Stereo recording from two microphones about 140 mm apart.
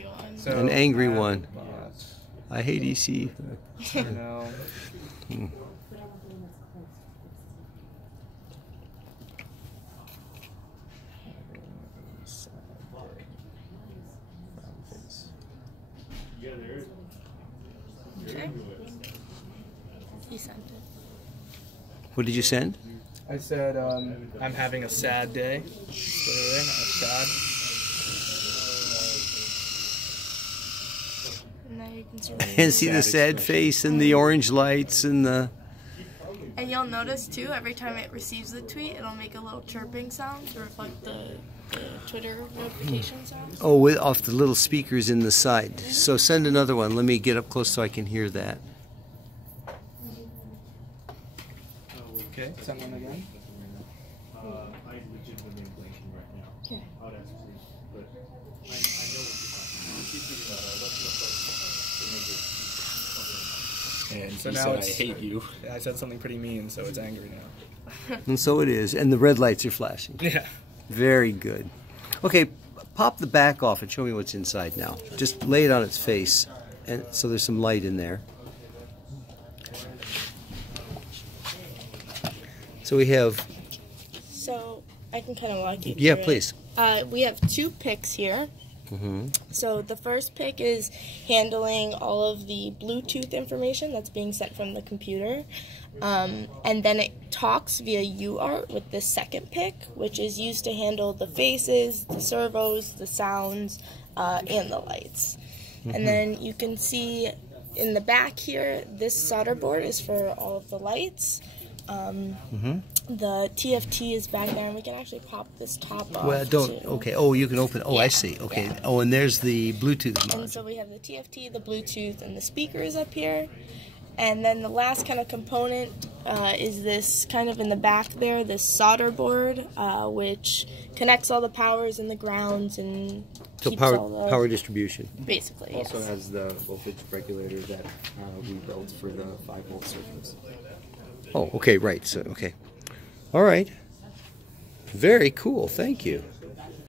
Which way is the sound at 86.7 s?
60° right (ahead or behind).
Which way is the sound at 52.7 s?
55° right (ahead or behind).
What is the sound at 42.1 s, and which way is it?
Speech, 80° right.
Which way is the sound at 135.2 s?
65° right (ahead or behind).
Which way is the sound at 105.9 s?
90° right.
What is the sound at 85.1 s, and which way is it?
Speech, 50° right (ahead or behind).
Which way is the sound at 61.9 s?
5° right (ahead or behind).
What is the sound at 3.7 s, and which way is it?
Speech, 65° right (ahead or behind).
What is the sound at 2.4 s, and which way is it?
Speech, 5° right (ahead or behind).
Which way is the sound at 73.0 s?
20° left (ahead or behind).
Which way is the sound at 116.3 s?
Centre (ahead or behind).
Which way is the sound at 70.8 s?
15° left (ahead or behind).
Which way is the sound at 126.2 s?
60° right (ahead or behind).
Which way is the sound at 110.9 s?
60° right (ahead or behind).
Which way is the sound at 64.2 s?
90° right.